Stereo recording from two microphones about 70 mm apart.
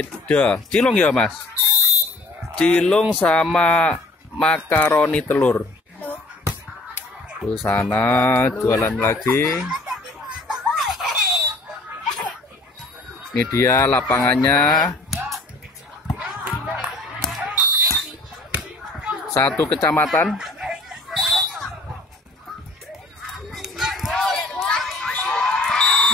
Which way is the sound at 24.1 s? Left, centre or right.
Centre.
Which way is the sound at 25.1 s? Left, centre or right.
Centre.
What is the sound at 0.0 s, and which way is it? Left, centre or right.
Speech, centre.